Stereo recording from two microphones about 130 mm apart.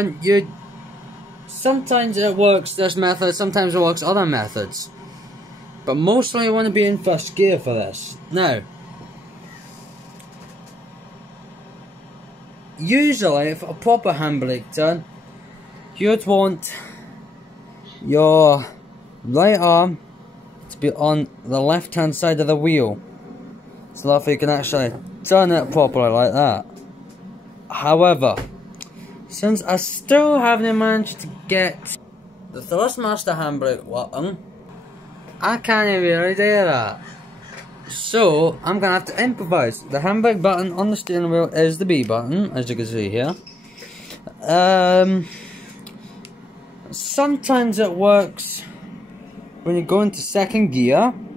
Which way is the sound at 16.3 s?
10° left (ahead or behind).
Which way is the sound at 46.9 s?
Centre (ahead or behind).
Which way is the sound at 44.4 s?
10° left (ahead or behind).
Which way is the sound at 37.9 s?
40° right (ahead or behind).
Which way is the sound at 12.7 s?
20° right (ahead or behind).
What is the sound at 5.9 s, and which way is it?
Speech, 40° right (ahead or behind).